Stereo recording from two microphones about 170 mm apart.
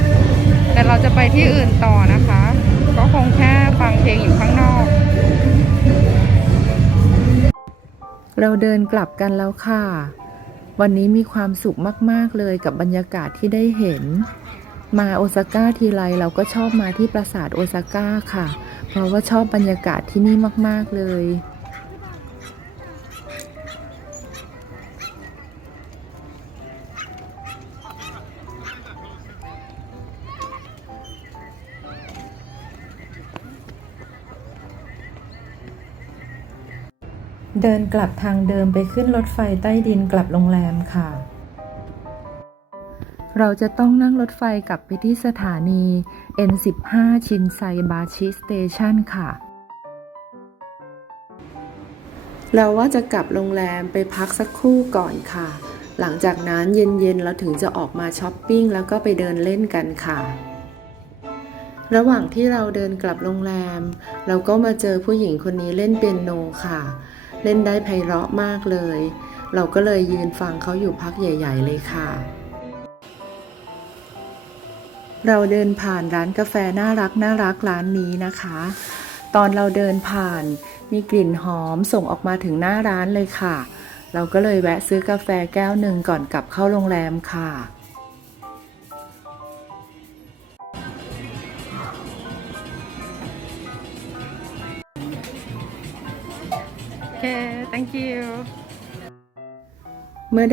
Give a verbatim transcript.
แต่เราจะไปที่อื่นต่อนะคะก็คงแค่ฟังเพลงอยู่ข้างนอกเราเดินกลับกันแล้วค่ะวันนี้มีความสุขมากๆเลยกับบรรยากาศที่ได้เห็นมาโอซาก้าทีไรเราก็ชอบมาที่ปราสาทโอซาก้าค่ะเพราะว่าชอบบรรยากาศที่นี่มากๆเลยเดินกลับทางเดิมไปขึ้นรถไฟใต้ดินกลับโรงแรมค่ะเราจะต้องนั่งรถไฟกลับไปที่สถานี เอ็น สิบห้า ชินไซบาชิสเตชันค่ะเราว่าจะกลับโรงแรมไปพักสักครู่ก่อนค่ะหลังจากนั้นเย็นๆเราถึงจะออกมาช้อปปิ้งแล้วก็ไปเดินเล่นกันค่ะระหว่างที่เราเดินกลับโรงแรมเราก็มาเจอผู้หญิงคนนี้เล่นเปียโนค่ะเล่นได้ไพเราะมากเลยเราก็เลยยืนฟังเขาอยู่พักใหญ่ๆเลยค่ะเราเดินผ่านร้านกาแฟน่ารักน่ารักร้านนี้นะคะตอนเราเดินผ่านมีกลิ่นหอมส่งออกมาถึงหน้าร้านเลยค่ะเราก็เลยแวะซื้อกาแฟแก้วหนึ่งก่อนกลับเข้าโรงแรมค่ะโอเค thank you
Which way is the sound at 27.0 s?
50° right (ahead or behind).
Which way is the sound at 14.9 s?
10° right (ahead or behind).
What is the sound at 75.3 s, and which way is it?
Speech, 10° right (ahead or behind).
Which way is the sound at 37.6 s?
15° right (ahead or behind).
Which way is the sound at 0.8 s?
5° right (ahead or behind).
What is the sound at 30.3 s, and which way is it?
Music, 25° right (ahead or behind).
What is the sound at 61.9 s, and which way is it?
Speech, 10° right (ahead or behind).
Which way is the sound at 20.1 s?
10° right (ahead or behind).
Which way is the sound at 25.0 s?
75° right (ahead or behind).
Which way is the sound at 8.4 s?
15° right (ahead or behind).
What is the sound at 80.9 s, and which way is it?
A woman's voice, 10° right (ahead or behind).